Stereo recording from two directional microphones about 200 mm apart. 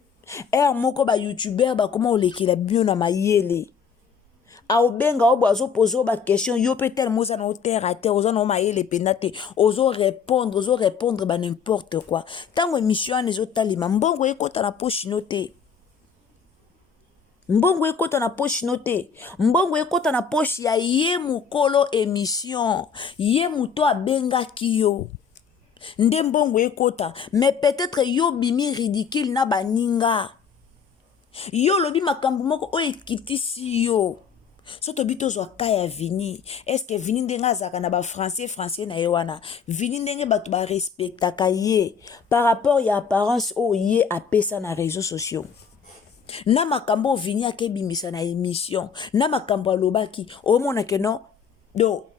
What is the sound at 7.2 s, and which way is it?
Speech, 30° left (ahead or behind).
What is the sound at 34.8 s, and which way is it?
A woman's voice, 35° left (ahead or behind).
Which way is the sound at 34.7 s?
25° left (ahead or behind).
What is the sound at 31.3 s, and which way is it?
Speech, 30° left (ahead or behind).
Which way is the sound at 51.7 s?
35° left (ahead or behind).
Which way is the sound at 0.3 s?
15° left (ahead or behind).